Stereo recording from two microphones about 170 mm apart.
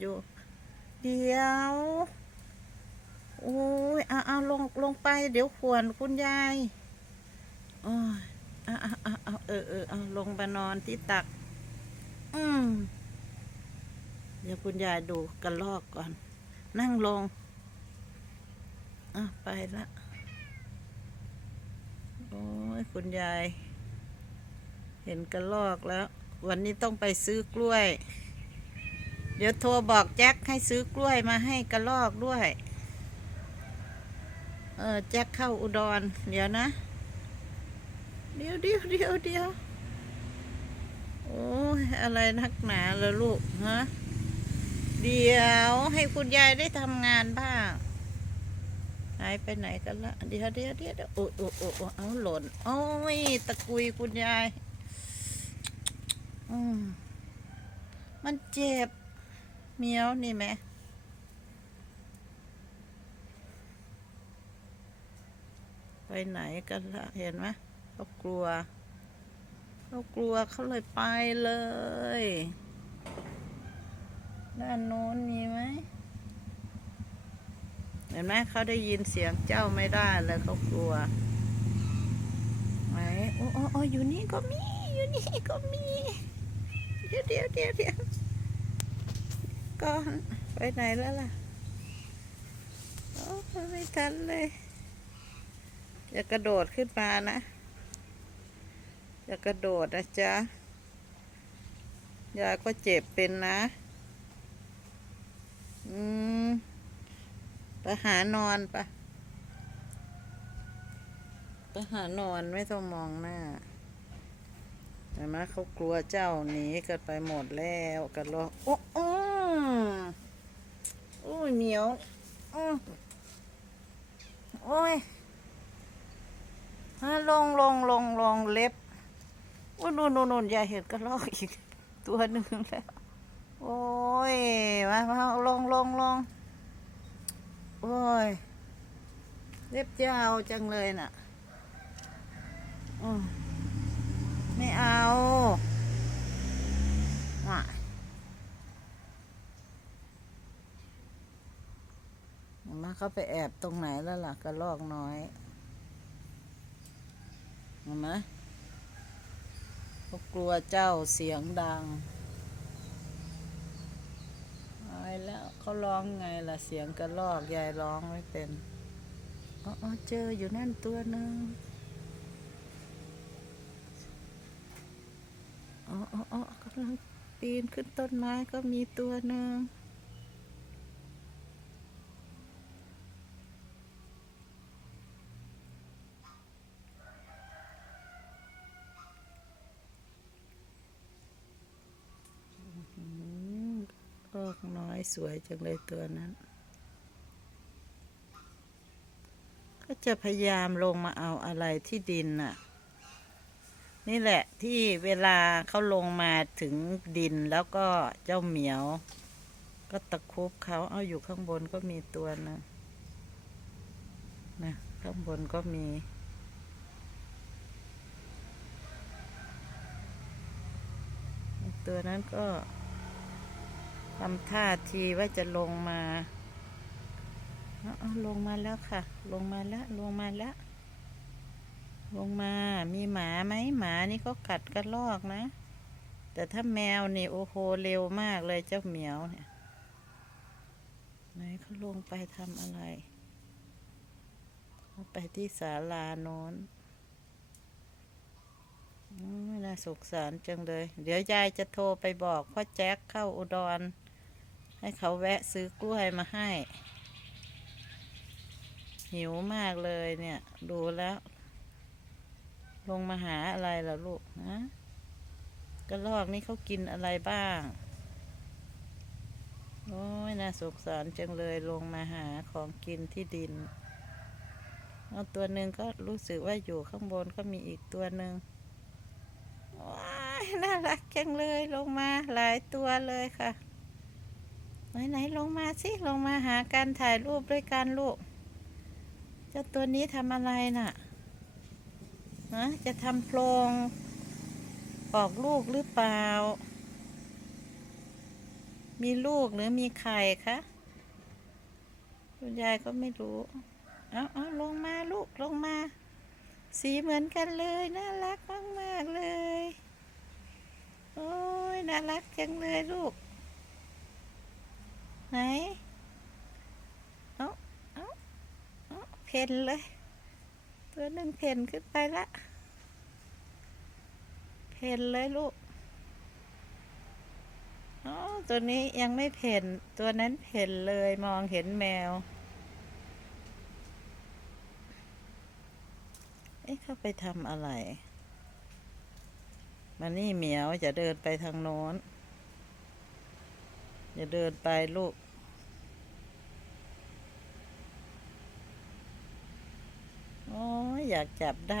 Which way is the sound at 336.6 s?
10° left (ahead or behind).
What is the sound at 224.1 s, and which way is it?
Speech, 10° left (ahead or behind).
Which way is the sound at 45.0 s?
5° left (ahead or behind).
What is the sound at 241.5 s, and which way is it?
Speech, centre (ahead or behind).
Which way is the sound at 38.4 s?
10° left (ahead or behind).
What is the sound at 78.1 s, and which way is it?
Speech, 10° left (ahead or behind).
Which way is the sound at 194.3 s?
5° left (ahead or behind).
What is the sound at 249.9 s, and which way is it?
Speech, 5° left (ahead or behind).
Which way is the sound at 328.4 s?
15° left (ahead or behind).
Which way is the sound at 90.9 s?
15° right (ahead or behind).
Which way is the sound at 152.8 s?
20° left (ahead or behind).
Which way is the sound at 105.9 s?
5° left (ahead or behind).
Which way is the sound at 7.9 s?
5° left (ahead or behind).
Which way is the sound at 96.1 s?
10° left (ahead or behind).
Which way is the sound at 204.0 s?
10° left (ahead or behind).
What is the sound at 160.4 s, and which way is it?
Speech, 20° left (ahead or behind).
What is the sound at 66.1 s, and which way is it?
Speech, 5° left (ahead or behind).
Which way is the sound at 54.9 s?
55° left (ahead or behind).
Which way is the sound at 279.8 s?
15° left (ahead or behind).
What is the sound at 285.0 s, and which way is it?
Speech, 10° left (ahead or behind).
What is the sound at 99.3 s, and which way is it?
Speech, 10° left (ahead or behind).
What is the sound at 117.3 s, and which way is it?
Speech, centre (ahead or behind).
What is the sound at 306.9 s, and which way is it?
Speech, 15° left (ahead or behind).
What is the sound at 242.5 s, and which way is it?
Speech, 15° right (ahead or behind).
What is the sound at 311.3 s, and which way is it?
Speech, 10° left (ahead or behind).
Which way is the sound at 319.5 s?
10° left (ahead or behind).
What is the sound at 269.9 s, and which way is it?
Speech, 10° left (ahead or behind).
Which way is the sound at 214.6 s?
10° left (ahead or behind).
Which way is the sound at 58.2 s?
5° left (ahead or behind).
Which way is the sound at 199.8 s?
10° left (ahead or behind).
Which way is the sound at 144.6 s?
10° left (ahead or behind).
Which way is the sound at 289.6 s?
15° left (ahead or behind).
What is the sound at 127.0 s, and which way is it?
Speech, 15° left (ahead or behind).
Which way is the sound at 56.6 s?
5° left (ahead or behind).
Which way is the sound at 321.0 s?
15° left (ahead or behind).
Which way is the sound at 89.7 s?
15° right (ahead or behind).